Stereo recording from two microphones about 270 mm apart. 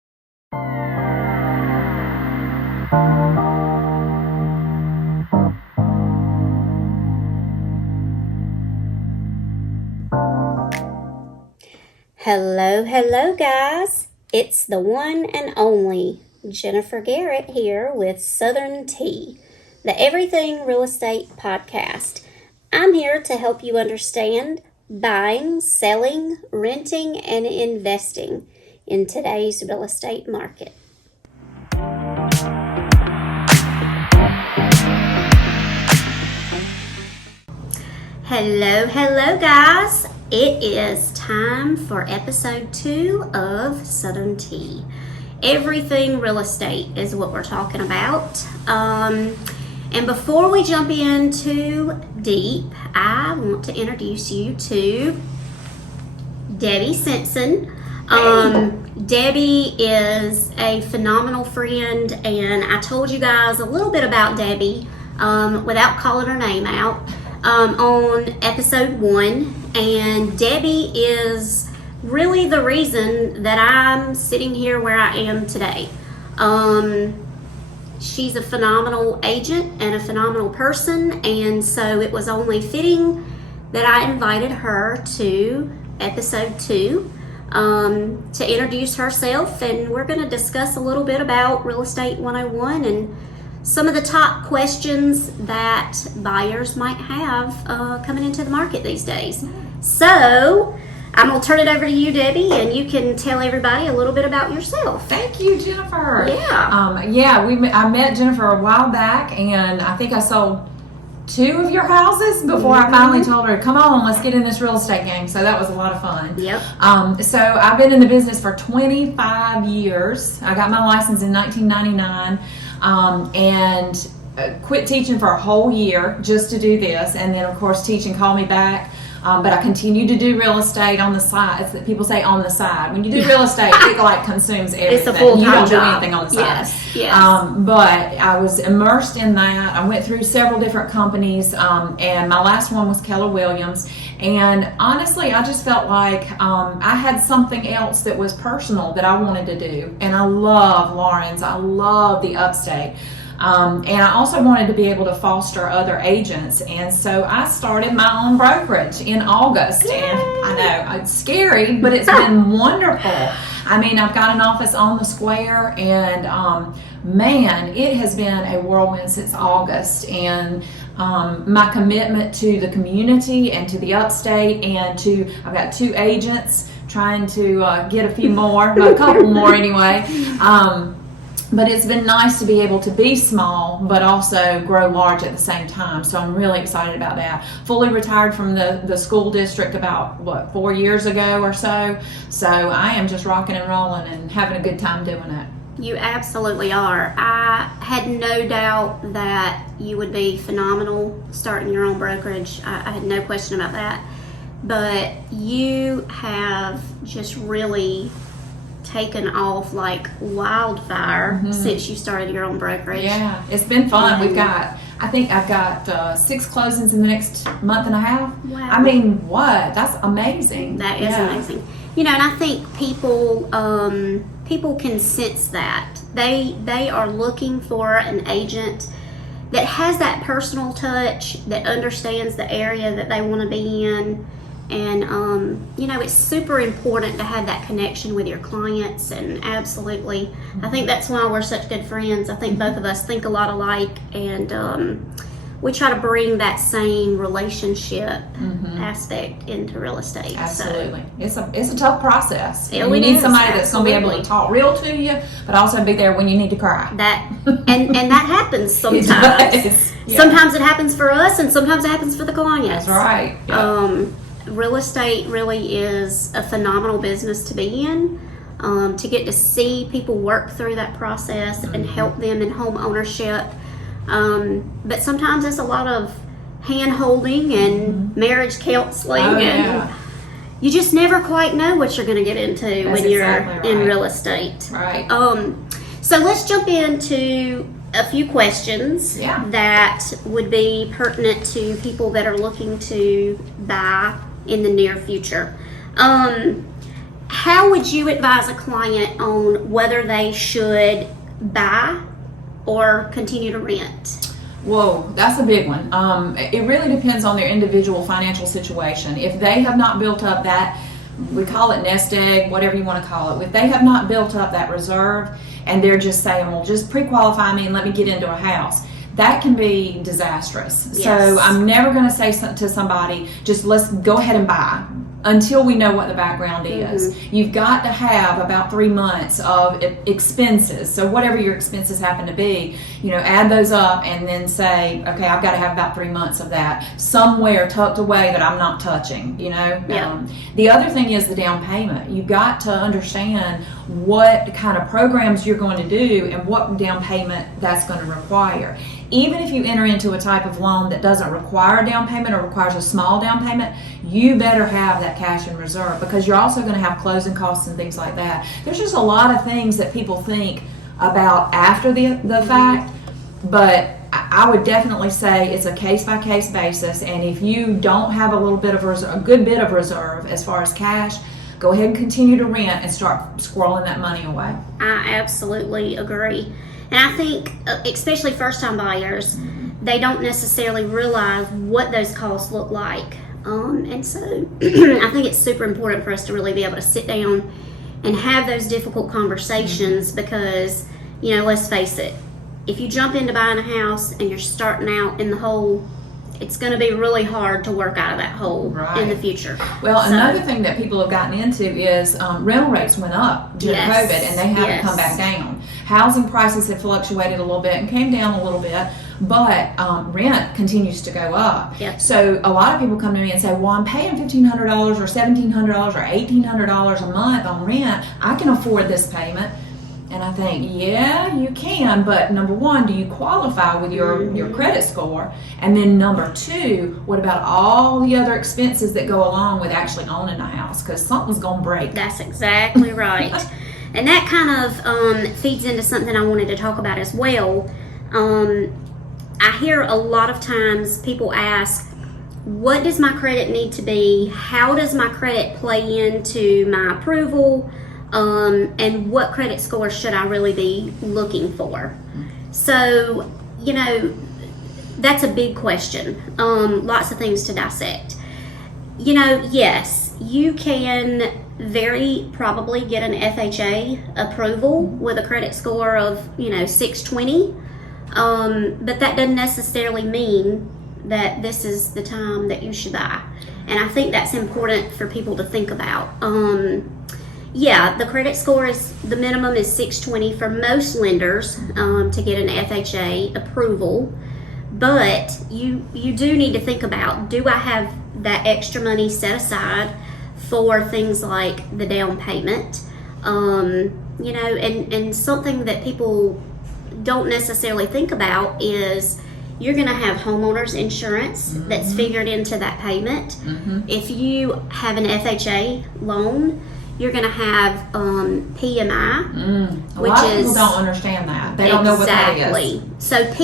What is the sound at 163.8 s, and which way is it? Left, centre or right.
A woman's voice, centre.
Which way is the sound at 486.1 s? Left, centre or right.
Centre.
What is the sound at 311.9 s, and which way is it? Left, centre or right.
A woman's voice, centre.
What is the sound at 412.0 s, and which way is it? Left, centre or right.
A woman's voice, centre.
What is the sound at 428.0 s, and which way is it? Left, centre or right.
A woman's voice, centre.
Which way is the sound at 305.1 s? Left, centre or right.
Centre.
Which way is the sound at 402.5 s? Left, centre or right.
Centre.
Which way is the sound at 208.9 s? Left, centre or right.
Centre.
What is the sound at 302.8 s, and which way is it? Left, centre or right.
A woman's voice, centre.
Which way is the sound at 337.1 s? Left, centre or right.
Centre.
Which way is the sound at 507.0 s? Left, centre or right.
Centre.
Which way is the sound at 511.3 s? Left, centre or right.
Centre.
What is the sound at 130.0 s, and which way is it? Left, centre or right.
A woman's voice, centre.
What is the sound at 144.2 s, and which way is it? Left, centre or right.
A woman's voice, centre.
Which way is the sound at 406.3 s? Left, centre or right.
Centre.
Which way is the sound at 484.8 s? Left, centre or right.
Centre.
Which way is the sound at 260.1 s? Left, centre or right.
Centre.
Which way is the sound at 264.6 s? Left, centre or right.
Centre.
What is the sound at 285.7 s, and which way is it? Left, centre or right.
A woman's voice, centre.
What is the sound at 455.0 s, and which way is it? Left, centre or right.
A woman's voice, centre.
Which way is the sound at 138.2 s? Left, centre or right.
Centre.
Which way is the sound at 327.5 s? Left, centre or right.
Centre.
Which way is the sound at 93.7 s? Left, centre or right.
Centre.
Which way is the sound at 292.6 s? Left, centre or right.
Centre.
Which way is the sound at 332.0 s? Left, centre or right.
Centre.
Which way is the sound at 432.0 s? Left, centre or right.
Centre.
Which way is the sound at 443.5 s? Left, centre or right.
Centre.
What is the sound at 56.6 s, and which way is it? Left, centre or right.
A woman's voice, centre.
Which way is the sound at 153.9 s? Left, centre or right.
Centre.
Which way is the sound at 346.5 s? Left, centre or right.
Centre.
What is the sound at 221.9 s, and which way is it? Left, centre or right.
A woman's voice, centre.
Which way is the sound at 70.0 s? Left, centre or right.
Centre.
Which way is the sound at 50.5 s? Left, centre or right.
Centre.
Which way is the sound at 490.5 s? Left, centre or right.
Centre.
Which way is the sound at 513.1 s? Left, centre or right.
Centre.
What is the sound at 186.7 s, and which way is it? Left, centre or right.
Speech, centre.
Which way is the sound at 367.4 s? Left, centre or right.
Centre.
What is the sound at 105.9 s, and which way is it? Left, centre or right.
A woman's voice, centre.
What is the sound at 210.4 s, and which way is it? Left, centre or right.
A woman's voice, centre.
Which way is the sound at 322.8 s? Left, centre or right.
Centre.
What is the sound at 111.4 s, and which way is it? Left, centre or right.
A woman's voice, centre.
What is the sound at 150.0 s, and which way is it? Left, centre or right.
A woman's voice, centre.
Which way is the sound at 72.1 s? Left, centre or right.
Centre.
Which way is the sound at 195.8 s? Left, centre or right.
Centre.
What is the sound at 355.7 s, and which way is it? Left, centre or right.
A woman's voice, centre.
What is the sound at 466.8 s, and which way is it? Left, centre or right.
A woman's voice, centre.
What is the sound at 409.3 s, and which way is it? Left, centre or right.
A woman's voice, centre.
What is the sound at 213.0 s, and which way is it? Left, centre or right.
A woman's voice, centre.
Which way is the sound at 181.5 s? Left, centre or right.
Centre.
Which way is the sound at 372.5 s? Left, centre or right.
Centre.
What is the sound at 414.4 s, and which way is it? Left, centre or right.
A woman's voice, centre.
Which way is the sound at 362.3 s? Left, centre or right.
Centre.